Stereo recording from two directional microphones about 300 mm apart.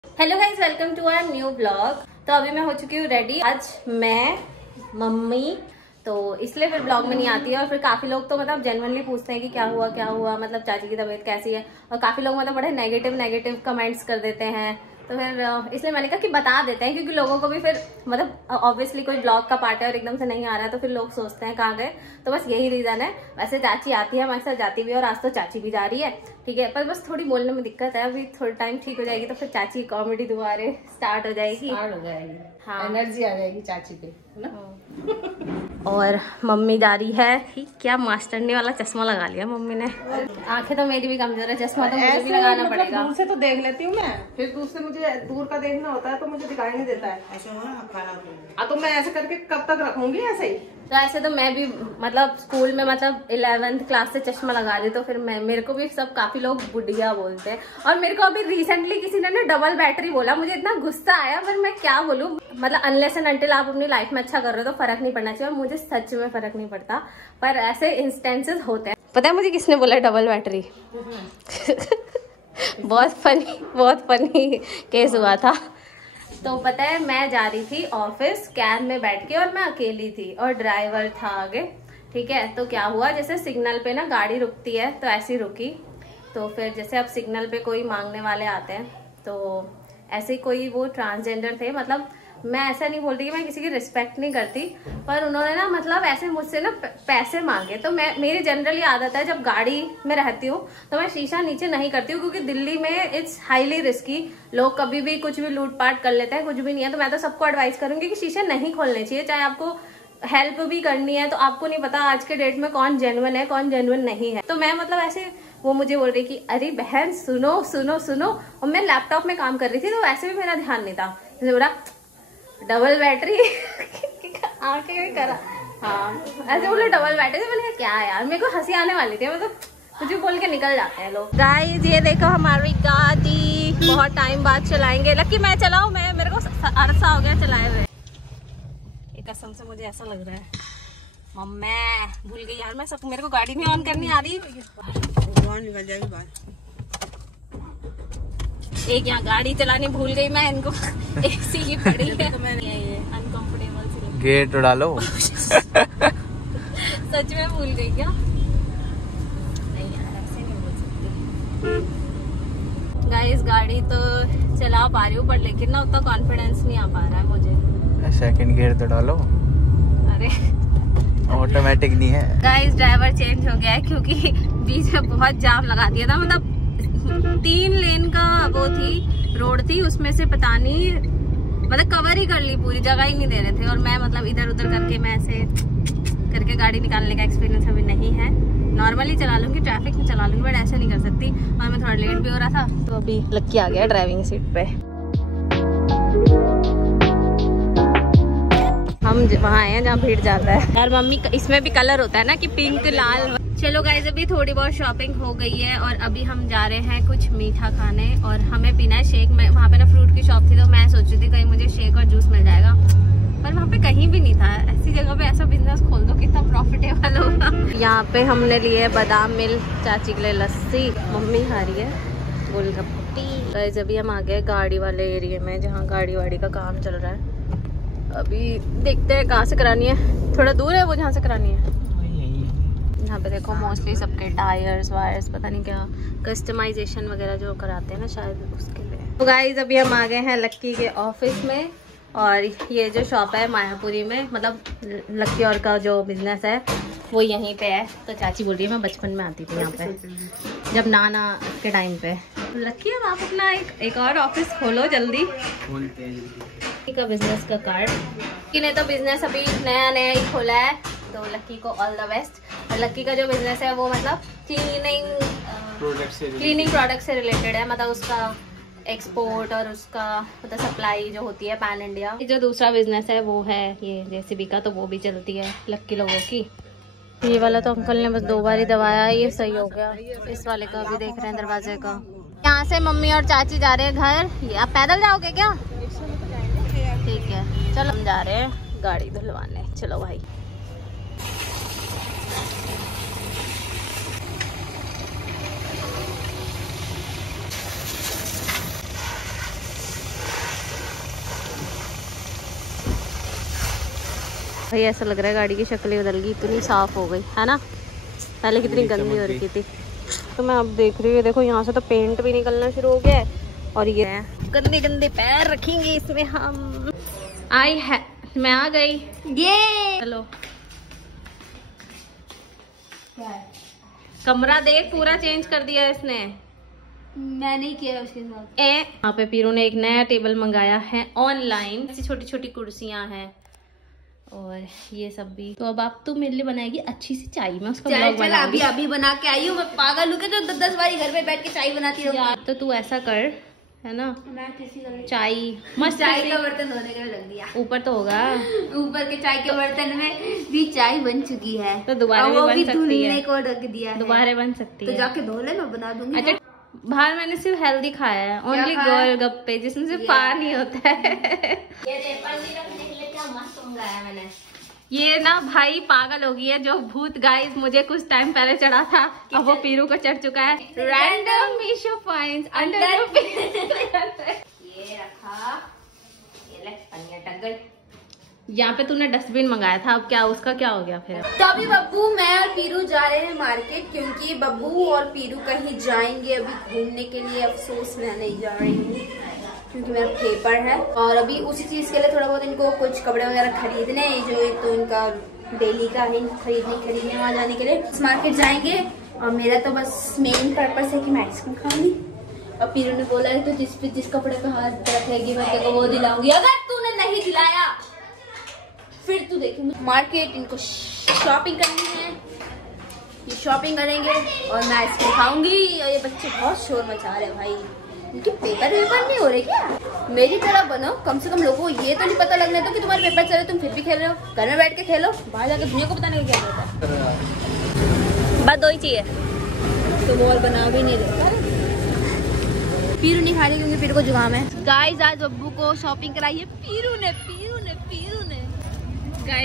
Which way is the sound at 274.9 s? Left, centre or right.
Centre.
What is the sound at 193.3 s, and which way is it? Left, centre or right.
Speech, centre.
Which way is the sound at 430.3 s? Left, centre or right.
Centre.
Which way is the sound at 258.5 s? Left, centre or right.
Centre.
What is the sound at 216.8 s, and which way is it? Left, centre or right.
Speech, centre.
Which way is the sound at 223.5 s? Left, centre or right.
Centre.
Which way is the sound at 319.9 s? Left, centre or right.
Centre.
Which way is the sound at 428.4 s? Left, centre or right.
Centre.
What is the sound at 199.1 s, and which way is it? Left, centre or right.
Speech, centre.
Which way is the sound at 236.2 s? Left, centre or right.
Centre.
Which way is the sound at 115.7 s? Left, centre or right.
Centre.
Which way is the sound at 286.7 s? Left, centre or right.
Centre.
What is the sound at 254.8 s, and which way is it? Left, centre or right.
A woman's voice, centre.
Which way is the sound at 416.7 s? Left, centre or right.
Centre.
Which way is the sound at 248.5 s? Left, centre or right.
Centre.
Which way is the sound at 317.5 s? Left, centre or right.
Centre.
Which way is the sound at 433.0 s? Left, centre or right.
Centre.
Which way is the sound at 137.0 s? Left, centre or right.
Left.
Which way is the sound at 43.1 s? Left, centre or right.
Right.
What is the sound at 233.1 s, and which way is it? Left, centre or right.
Vehicle, centre.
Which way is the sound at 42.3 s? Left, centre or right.
Centre.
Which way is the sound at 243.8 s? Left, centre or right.
Centre.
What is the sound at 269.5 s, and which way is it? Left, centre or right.
A woman's voice, centre.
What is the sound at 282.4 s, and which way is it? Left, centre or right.
Speech, centre.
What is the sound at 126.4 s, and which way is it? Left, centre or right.
A woman's voice, centre.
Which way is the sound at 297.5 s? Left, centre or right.
Centre.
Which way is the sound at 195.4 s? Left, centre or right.
Centre.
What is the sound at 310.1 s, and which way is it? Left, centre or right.
Speech, centre.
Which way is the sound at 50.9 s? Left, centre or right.
Centre.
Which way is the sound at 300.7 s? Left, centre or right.
Centre.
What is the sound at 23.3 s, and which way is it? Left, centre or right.
A woman's voice, centre.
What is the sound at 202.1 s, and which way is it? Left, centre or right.
Speech, centre.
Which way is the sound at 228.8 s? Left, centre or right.
Centre.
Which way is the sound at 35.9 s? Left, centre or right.
Centre.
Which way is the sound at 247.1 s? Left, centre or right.
Centre.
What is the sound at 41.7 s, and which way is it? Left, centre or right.
A woman's voice, right.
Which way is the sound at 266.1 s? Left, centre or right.
Centre.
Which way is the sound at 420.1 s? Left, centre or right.
Centre.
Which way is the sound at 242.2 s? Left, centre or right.
Centre.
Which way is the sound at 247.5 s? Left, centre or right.
Centre.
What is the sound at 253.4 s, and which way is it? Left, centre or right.
Speech, centre.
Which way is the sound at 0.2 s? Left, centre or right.
Centre.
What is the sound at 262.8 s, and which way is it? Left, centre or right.
A woman's voice, centre.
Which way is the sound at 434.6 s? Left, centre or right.
Centre.